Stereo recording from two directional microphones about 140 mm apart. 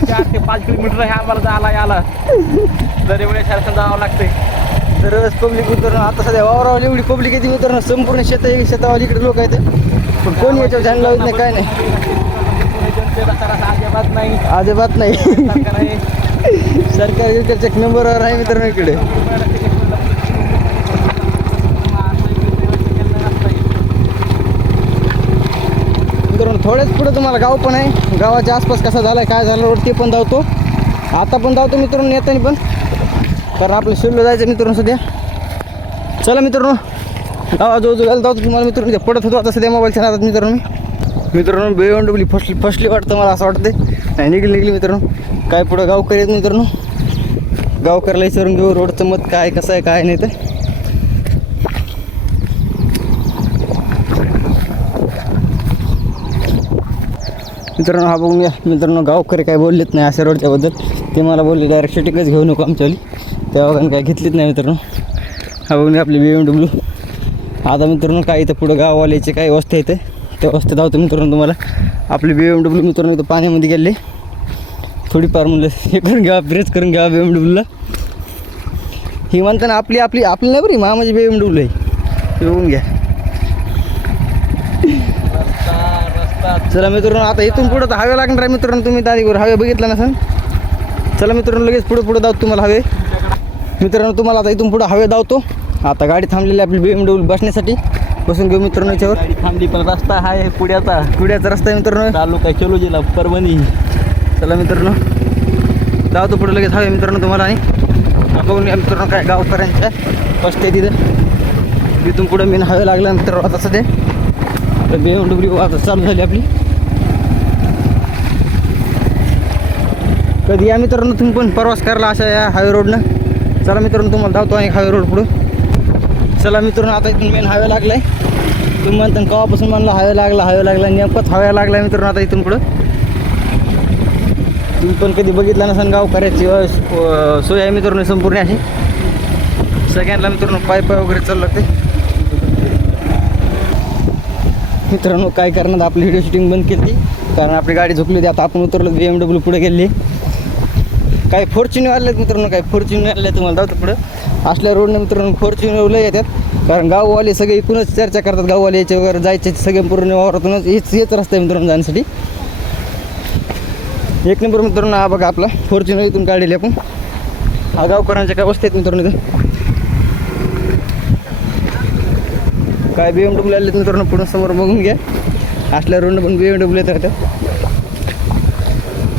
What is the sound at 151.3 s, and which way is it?
Speech, 45° left (ahead or behind).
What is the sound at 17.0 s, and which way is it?
Speech, 30° left (ahead or behind).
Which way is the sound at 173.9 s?
20° left (ahead or behind).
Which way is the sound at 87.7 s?
15° left (ahead or behind).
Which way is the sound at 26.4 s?
40° left (ahead or behind).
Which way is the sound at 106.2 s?
Centre (ahead or behind).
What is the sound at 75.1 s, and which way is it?
Speech, 45° left (ahead or behind).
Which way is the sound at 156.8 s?
35° left (ahead or behind).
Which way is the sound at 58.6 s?
35° left (ahead or behind).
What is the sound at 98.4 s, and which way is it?
Speech, 25° left (ahead or behind).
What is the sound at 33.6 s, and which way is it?
Speech, 35° left (ahead or behind).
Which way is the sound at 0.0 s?
25° left (ahead or behind).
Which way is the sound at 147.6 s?
20° left (ahead or behind).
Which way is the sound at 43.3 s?
25° left (ahead or behind).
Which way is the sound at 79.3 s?
40° left (ahead or behind).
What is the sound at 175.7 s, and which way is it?
Speech, 85° left.